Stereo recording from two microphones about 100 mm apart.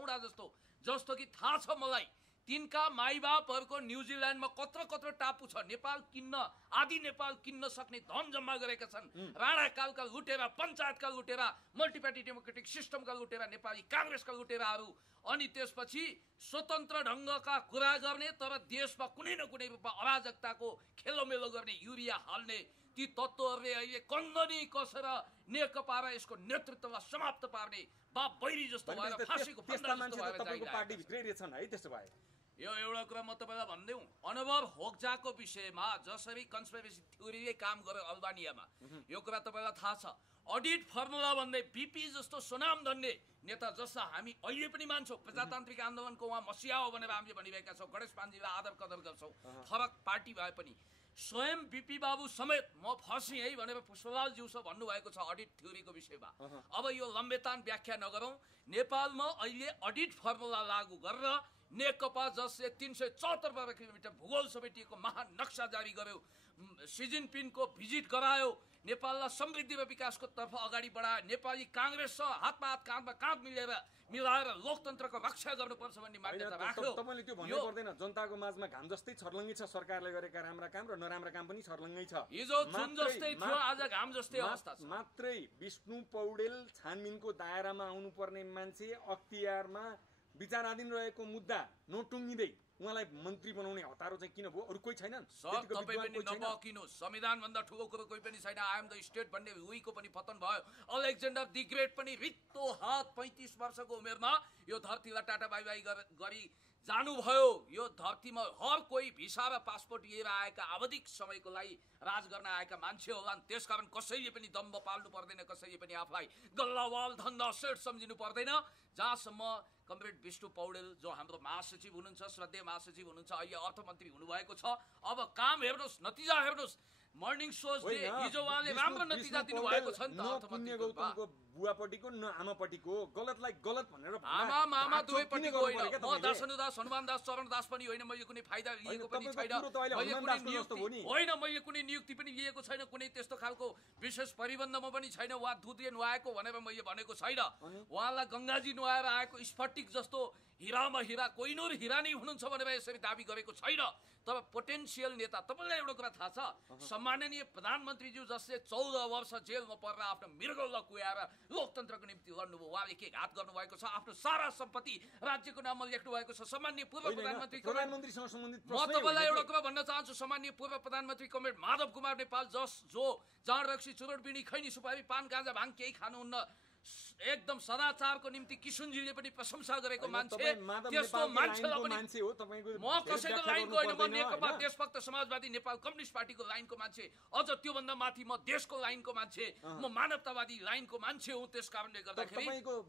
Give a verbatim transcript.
जस्तो जस्तो कि थाहा छ मलाई तिनका माइबापहरुको न्यूजील्यान्डमा कत्रो कत्रो टापु छ नेपाल किन्न आदि नेपाल किन्न सक्ने धन जम्मा गरेका छन् राणा कालका लुटेरा पञ्चायतका लुटेरा मल्टिपार्टी डेमोक्रेटिक सिस्टमका लुटेरा नेपाली कांग्रेसका लुटेराहरू अनि त्यसपछि स्वतन्त्र ढंगका कुरा गर्ने तर देशमा कुनै न कुनै रूपमा अराजकताको खेलोमेलो गर्ने युरिया हाल्ने ती तत्त्वहरूले अहिले कन्दनी कसेर नेकपा र यसको नेतृत्वलाई समाप्त पार्ने बाप बैरी जस्तो भएर फाँसीको फन्दा जस्तो भएर तपाईको पार्टी भित्रै रहेछन् है त्यसो भए यो एउटा कुरा म तपाईलाई भन्दैउ अनुभव होक्जाको विषयमा जसरी कन्स्पिरेसी थ्योरीले काम गर्यो अल्बानियामा यो कुरा तपाईलाई थाहा छ अडिट फर्मुला भन्दै बीपी जस्तो सुनाम धन्ने नेता जसलाई हामी अहिले पनि मान्छौं प्रजातान्त्रिक आन्दोलनको उहाँ मसिया हो भनेर हामीले भनिरहेका छौं गणेश पाण्डेलाई आदर कदर गर्छौं फरक पार्टी भए पनि स्वयं बीपी बाबु समेत म फर्सी है भनेर पुष्पलाल ज्यूसो भन्नु भएको छ अडिट थ्योरीको विषयमा अब यो लम्बेतान व्याख्या नगरौं नेपालमा अहिले अडिट फर्मुला लागू गरेर नेकपा जसले तीन सय चौहत्तर वर्ग किलोमिटर भूगोल समेटिएको महान नक्सा जारी गर्यो सी जिनपिङको भिजिट गरायो नेपाललाई समृद्धि र विकासको तर्फ अगाडि बढायो नेपाली कांग्रेससँग हातमा हात काँधमा काँध मिलेर मिलाएर लोकतन्त्रको रक्षा गर्नुपर्छ भन्ने मान्यता राख्यो तपाईले त्यो भन्नु पर्दैन जनताको माझमा घाम जस्तै छर्लङ्गी छ सरकारले गरेका राम्रा काम र नराम्रा काम पनि छर्लङ्गै छ हिजो जुन जस्तै थियो आज घाम जस्तै अवस्था छ मात्रै विष्णु पौडेल छानबिनको दायरामा आउनुपर्ने मान्छे अख्तियारमा विचाराधीन रहेको मुद्दा नटुङ्गिदै उहाँलाई मन्त्री बनाउने हतारो चाहिँ किन भयो अरु कोही छैनन् सब तपाई पनि नबकिनु संविधान भन्दा ठूलो कुरो कोही पनि छैन आई एम द स्टेट भन्ने लुईको पनि पतन भयो अलेक्जेन्डर द ग्रेट पनि रित्तो हात पैंतीस वर्षको उमेरमा यो धरतीलाई टाटा बाइ बाइ गरी जानु भयो यो धरतीमा हर कोही भिसा र पासपोर्ट लिएर आएका आवधिक समयको लागि राज गर्न आएका मान्छे होलान् त्यसकारण कसैले पनि दम्ब पाल्नु पर्दैन कसैले पनि आफूलाई गल्लावाल धन्दा सेट सम्झिनु पर्दैन जहाँसम्म कमरेड विष्णु पौडेल जो हाम्रो महासचिव हुनुहुन्छ श्रद्धेय महासचिव हुनुहुन्छ अहिले अर्थमन्त्री हुनुभएको छ अब काम हेर्नुस् नतिजा हेर्नुस् मर्निङ सोज डे हिजो उहाँले राम्रो नतिजा दिनु भएको छ नि त अर्थमन्त्री गौतमको बुवापट्टिको न आमापट्टिको गलतलाई गलत भनेर आमा मामा दुवैपट्टिको होइन म दासनुदास हनुमान दास चरण दास पनि होइन मैले कुनै फाइदा लिएको पनि छैन मैले कुनै नियुक्ति होइन मैले कुनै नियुक्ति पनि लिएको छैन कुनै त्यस्तो खालको विशेष परिबन्धमा पनि छैन उहाँ दुधले नुहाएको भनेर मैले भनेको छैन उहाँलाई गंगाजी नुहाएर आएको स्फटिक जस्तो हिरामा हिरा कोइनोर हिरा नै हुनुहुन्छ भनेर यसरी दाबी गरेको छैन तर पोटेन्शियल नेता तपाईलाई एउटा कुरा थाहा छ सम्माननीय प्रधानमन्त्रीज्यू जसले चौध वर्ष जेलमा परेर आफ्नो मृगौला कुयाएर लोकतन्त्रको निम्ति लड्नुभयो उहाँले के घात गर्नुभएको छ आफ्नो सारा सम्पत्ति राज्यको नाममा लेख्नु भएको छ सम्माननीय पूर्व प्रधानमन्त्री प्रधानमन्त्रीसँग सम्बन्धित म तपाईलाई एउटा कुरा भन्न चाहन्छु सम्माननीय पूर्व प्रधानमन्त्री कमरेड माधव कुमार नेपाल जस जो जाँड रक्सी चुरोट बिनी खैनी सुपारी पान गाँजा भाङ केही खानुहुन्न एकदम सदाचारको निम्ति किशुनजीले पनि प्रशंसा गरेको मान्छे त्यस्तो मान्छेलाई पनि मान्छे हो तपाईको म कसैको लाइनको हैन म नेकपा देशभक्त समाजवादी नेपाल कम्युनिस्ट पार्टीको लाइनको मान्छे अझ त्यो भन्दा माथि म देशको लाइनको मान्छे म मानवतावादी लाइनको मान्छे हुँ त्यसकारणले गर्दाखेरि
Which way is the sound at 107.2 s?
Centre (ahead or behind).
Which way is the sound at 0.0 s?
10° left (ahead or behind).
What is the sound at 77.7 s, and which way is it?
Speech, 35° left (ahead or behind).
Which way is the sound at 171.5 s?
Centre (ahead or behind).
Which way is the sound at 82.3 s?
Centre (ahead or behind).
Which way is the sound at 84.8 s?
35° left (ahead or behind).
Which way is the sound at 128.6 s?
5° left (ahead or behind).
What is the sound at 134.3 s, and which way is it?
A man's voice, centre (ahead or behind).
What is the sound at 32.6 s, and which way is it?
A man's voice, 10° left (ahead or behind).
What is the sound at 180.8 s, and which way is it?
A man's voice, 5° left (ahead or behind).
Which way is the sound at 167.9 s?
35° left (ahead or behind).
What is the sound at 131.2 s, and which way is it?
A man's voice, 40° left (ahead or behind).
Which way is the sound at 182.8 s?
5° left (ahead or behind).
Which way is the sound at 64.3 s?
5° left (ahead or behind).